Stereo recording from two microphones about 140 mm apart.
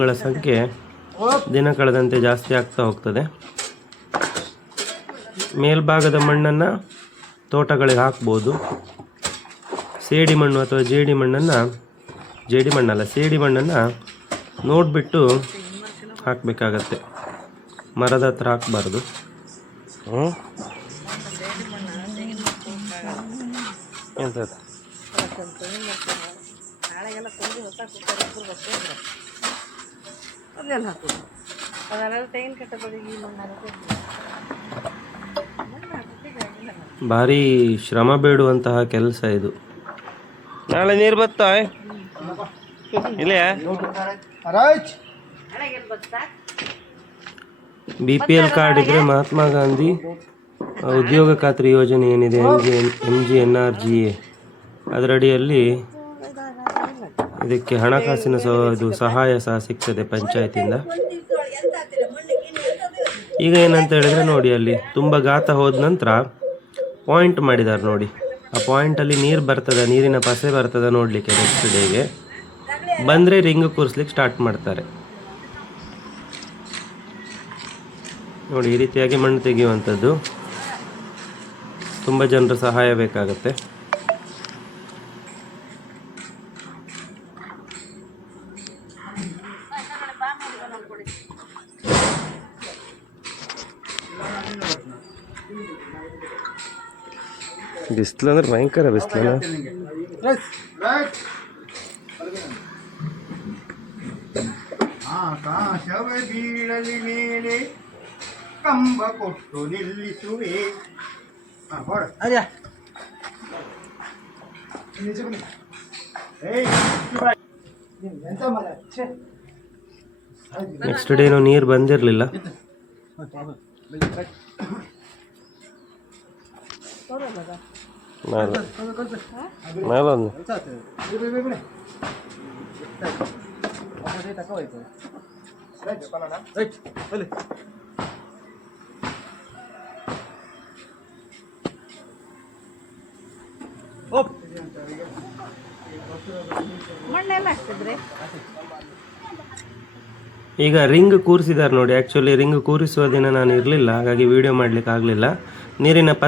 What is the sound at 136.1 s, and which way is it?
Speech, 45° left (ahead or behind).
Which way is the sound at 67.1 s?
5° left (ahead or behind).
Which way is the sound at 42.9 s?
Centre (ahead or behind).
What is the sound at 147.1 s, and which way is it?
Speech, 70° left (ahead or behind).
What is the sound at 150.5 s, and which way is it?
Speech, 10° left (ahead or behind).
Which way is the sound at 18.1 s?
10° left (ahead or behind).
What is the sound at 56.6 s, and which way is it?
Chopping, 15° left (ahead or behind).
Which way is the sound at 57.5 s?
Centre (ahead or behind).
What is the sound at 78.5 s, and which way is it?
Speech, 5° left (ahead or behind).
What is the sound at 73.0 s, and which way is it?
Speech, centre (ahead or behind).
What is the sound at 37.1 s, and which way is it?
Speech, 10° left (ahead or behind).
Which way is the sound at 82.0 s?
Centre (ahead or behind).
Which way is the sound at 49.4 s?
10° right (ahead or behind).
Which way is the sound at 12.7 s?
5° left (ahead or behind).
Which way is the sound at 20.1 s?
5° left (ahead or behind).